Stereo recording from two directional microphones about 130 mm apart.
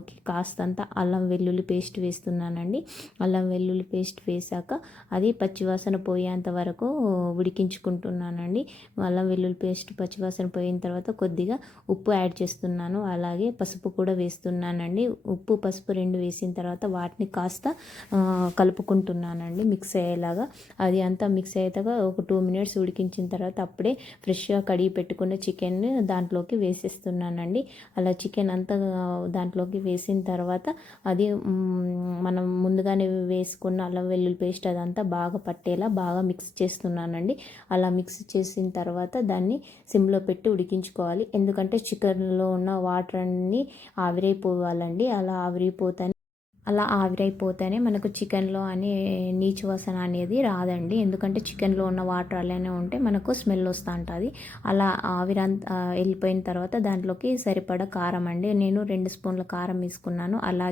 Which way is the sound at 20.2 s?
10° left (ahead or behind).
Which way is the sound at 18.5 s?
10° left (ahead or behind).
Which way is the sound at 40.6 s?
15° left (ahead or behind).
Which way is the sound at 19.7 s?
15° left (ahead or behind).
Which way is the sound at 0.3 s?
10° left (ahead or behind).